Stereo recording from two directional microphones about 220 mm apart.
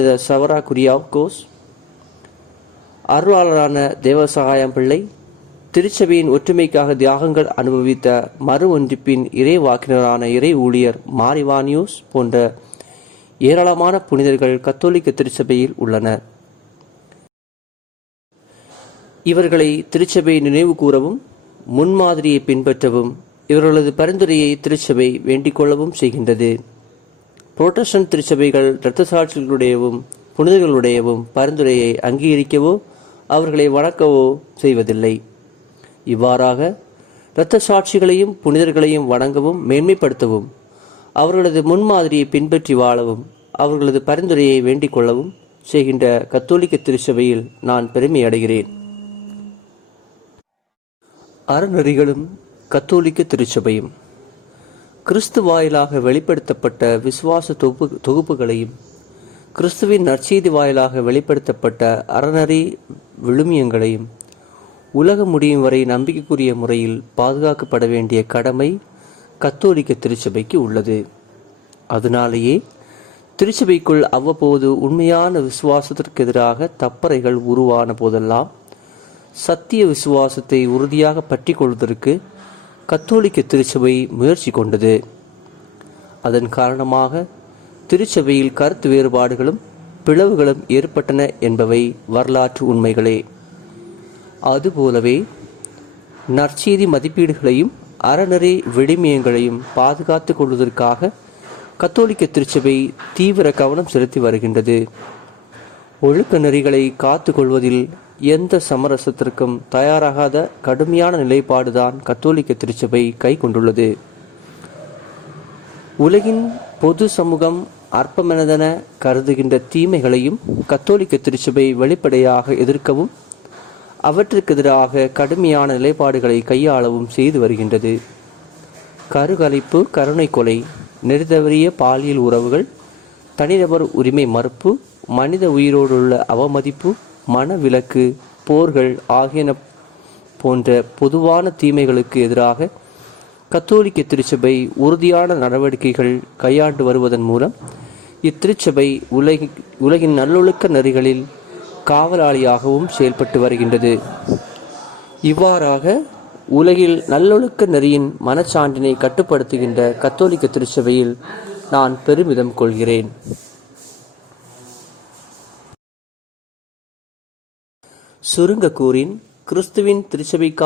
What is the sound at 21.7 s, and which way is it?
A man's voice, 35° left (ahead or behind).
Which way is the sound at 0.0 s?
35° left (ahead or behind).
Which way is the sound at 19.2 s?
40° left (ahead or behind).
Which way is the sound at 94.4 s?
40° left (ahead or behind).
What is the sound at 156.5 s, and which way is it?
A man's voice, 30° left (ahead or behind).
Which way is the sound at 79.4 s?
40° left (ahead or behind).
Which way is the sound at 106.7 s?
40° left (ahead or behind).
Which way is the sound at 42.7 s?
35° left (ahead or behind).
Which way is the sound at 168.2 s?
30° left (ahead or behind).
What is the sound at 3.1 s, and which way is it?
Speech, 40° left (ahead or behind).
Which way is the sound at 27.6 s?
40° left (ahead or behind).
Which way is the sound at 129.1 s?
40° left (ahead or behind).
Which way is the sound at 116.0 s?
40° left (ahead or behind).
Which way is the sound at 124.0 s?
40° left (ahead or behind).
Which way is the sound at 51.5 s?
45° left (ahead or behind).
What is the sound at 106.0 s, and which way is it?
Speech, 40° left (ahead or behind).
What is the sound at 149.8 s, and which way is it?
Speech, 40° left (ahead or behind).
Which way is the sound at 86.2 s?
45° left (ahead or behind).